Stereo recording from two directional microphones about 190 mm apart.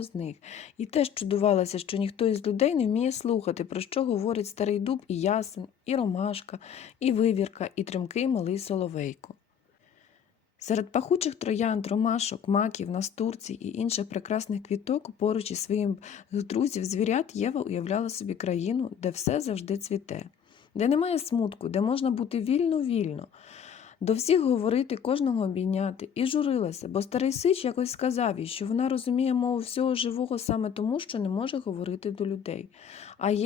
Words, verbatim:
з них. І теж чудувалася, що ніхто із людей не вміє слухати, про що говорить старий дуб і ясень, і ромашка, і вивірка, і тремкий малий соловейко. Серед пахучих троянд, ромашок, маків, настурцій і інших прекрасних квіток поруч із своїм друзів звірят Єва уявляла собі країну, де все завжди цвіте, де немає смутку, де можна бути вільно-вільно, до всіх говорити, кожного обійняти. І журилася, бо старий сич якось сказав їй, що вона розуміє мову всього живого саме тому, що не може говорити до людей. А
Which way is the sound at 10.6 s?
35° left (ahead or behind).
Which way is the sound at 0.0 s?
35° left (ahead or behind).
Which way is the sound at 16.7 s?
35° left (ahead or behind).